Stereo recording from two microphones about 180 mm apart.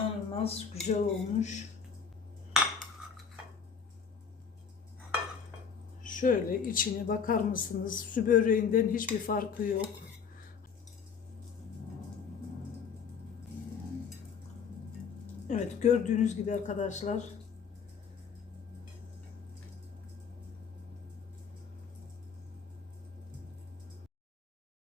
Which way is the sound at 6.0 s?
45° left (ahead or behind).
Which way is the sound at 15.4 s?
40° left (ahead or behind).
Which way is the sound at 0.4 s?
35° left (ahead or behind).